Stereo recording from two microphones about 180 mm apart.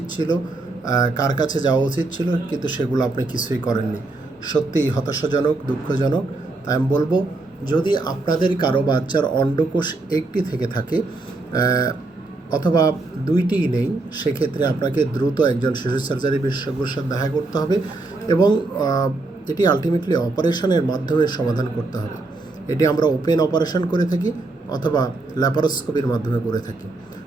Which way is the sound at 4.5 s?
20° left (ahead or behind).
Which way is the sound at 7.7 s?
25° left (ahead or behind).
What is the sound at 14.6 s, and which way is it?
Speech, 25° left (ahead or behind).